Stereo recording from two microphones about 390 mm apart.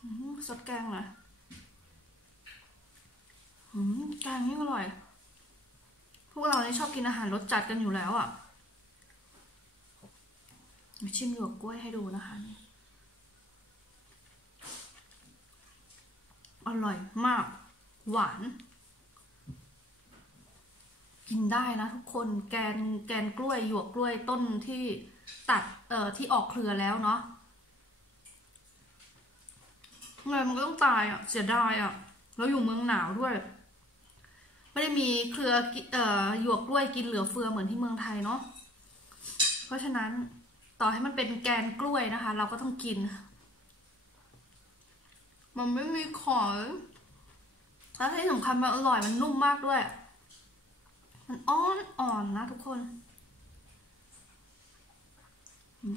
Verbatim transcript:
สดแกงหน่อยแกงนี่อร่อยพวกเราเนี่ยชอบกินอาหารรสจัดกันอยู่แล้วอ่ะมาชิมหยวกกล้วยให้ดูนะคะนี่อร่อยมากหวานกินได้นะทุกคนแกนแกนกล้วยหยวกกล้วยต้นที่ตัดเอ่อที่ออกเครือแล้วเนาะไงมันก็ต้องตายอ่ะเสียดายอ่ะแล้วอยู่เมืองหนาวด้วยไม่ได้มีเครือเอ่อหยวกกล้วยกินเหลือเฟือเหมือนที่เมืองไทยเนาะเพราะฉะนั้นต่อให้มันเป็นแกนกล้วยนะคะเราก็ต้องกินมันไม่มีขอยแล้วที่สำคัญมันอร่อยมันนุ่มมากด้วยมันอ่อนอ่อนนะทุกคน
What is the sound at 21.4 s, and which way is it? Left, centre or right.
A woman's voice, centre.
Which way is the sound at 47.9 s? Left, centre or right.
Centre.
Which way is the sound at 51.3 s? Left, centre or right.
Centre.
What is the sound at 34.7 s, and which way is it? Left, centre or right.
A woman's voice, centre.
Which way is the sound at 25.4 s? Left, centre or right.
Centre.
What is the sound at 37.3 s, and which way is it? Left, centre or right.
A woman's voice, centre.